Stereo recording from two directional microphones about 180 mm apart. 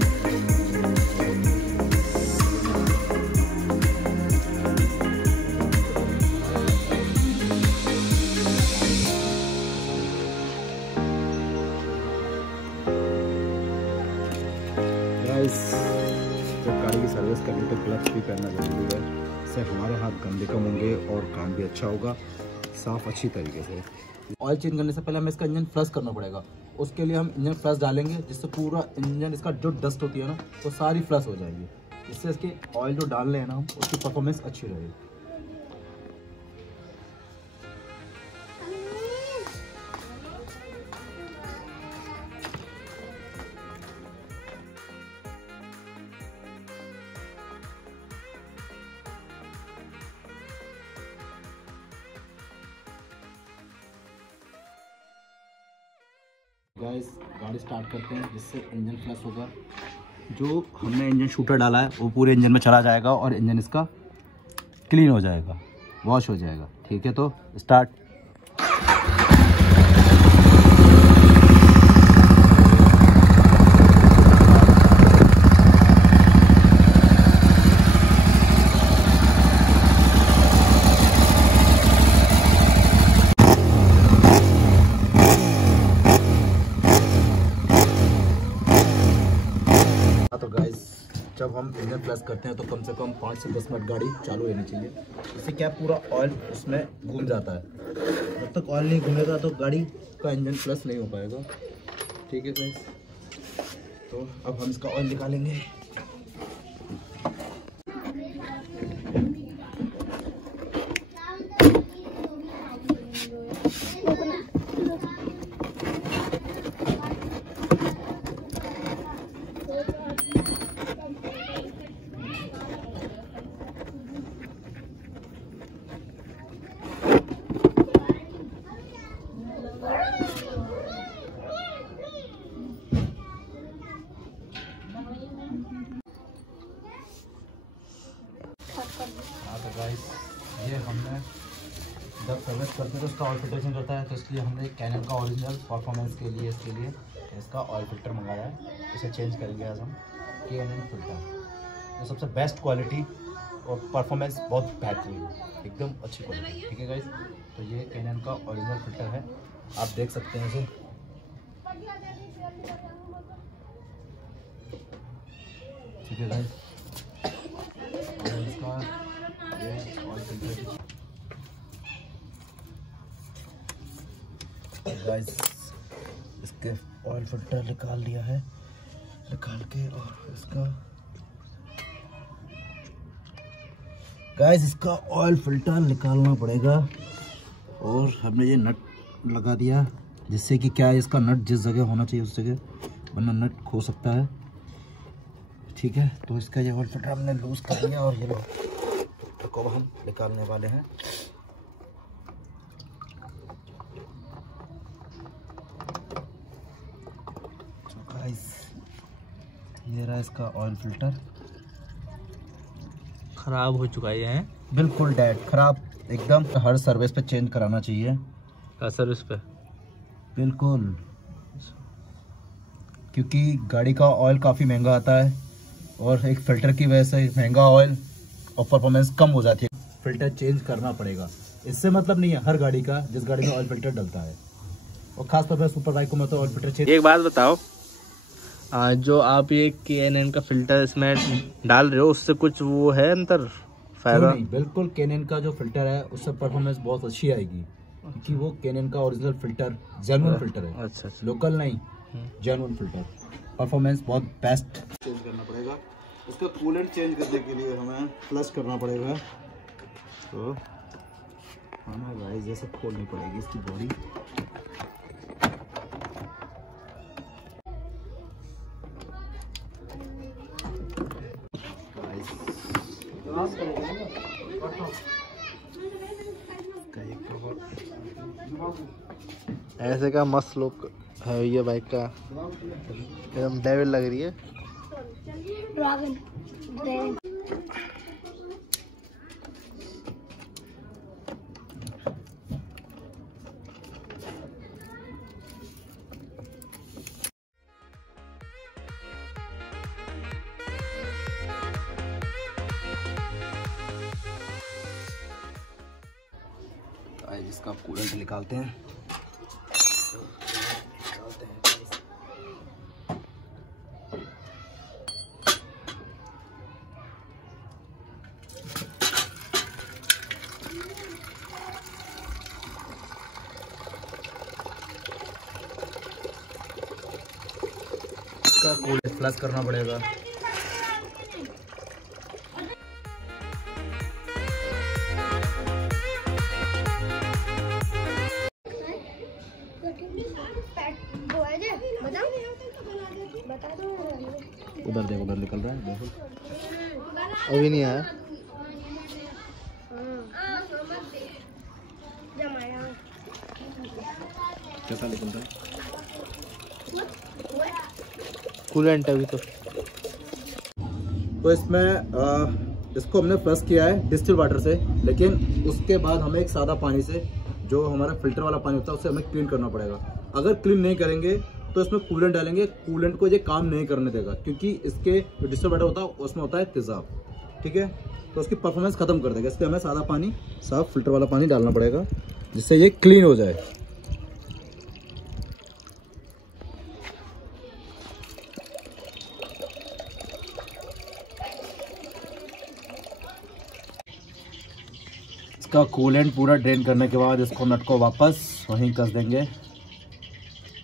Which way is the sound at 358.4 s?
5° right (ahead or behind).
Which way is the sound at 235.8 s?
15° right (ahead or behind).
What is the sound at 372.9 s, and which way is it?
A man's voice, 20° right (ahead or behind).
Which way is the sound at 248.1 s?
15° right (ahead or behind).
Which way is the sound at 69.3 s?
Centre (ahead or behind).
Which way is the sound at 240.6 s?
10° right (ahead or behind).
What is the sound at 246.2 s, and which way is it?
A man's voice, 35° right (ahead or behind).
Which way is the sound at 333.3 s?
Centre (ahead or behind).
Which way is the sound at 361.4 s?
15° right (ahead or behind).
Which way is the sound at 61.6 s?
35° left (ahead or behind).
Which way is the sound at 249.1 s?
35° right (ahead or behind).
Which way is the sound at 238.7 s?
15° right (ahead or behind).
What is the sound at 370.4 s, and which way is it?
Speech, 15° right (ahead or behind).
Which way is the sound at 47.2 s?
Centre (ahead or behind).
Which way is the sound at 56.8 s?
Centre (ahead or behind).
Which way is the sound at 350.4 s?
55° right (ahead or behind).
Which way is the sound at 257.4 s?
15° right (ahead or behind).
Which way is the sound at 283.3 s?
Centre (ahead or behind).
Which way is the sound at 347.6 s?
Centre (ahead or behind).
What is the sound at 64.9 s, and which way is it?
A man's voice, 35° left (ahead or behind).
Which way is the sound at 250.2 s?
15° right (ahead or behind).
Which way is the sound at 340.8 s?
55° right (ahead or behind).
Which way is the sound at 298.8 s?
Centre (ahead or behind).